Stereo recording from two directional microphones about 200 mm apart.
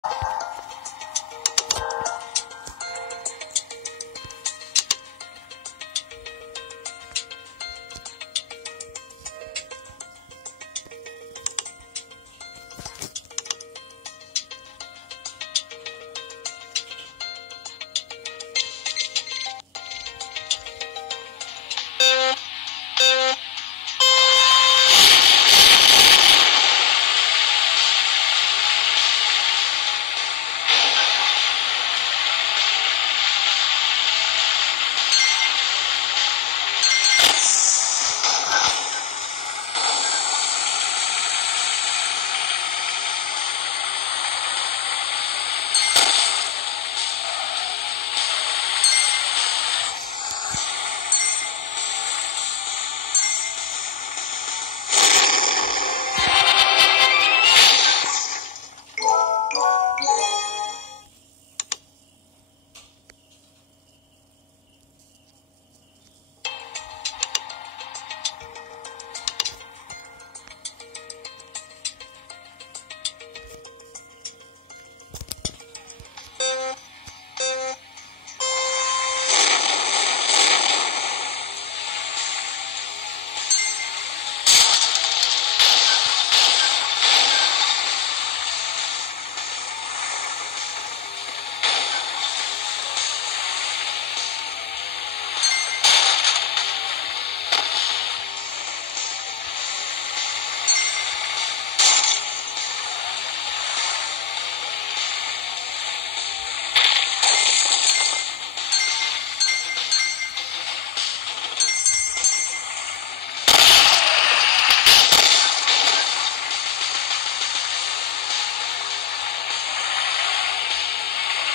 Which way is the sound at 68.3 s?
35° left (ahead or behind).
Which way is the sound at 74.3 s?
30° left (ahead or behind).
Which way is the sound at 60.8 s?
40° left (ahead or behind).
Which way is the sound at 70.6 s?
35° left (ahead or behind).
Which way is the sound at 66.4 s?
60° left (ahead or behind).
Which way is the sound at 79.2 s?
30° left (ahead or behind).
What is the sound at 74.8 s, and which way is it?
Music, 45° left (ahead or behind).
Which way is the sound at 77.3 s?
55° left (ahead or behind).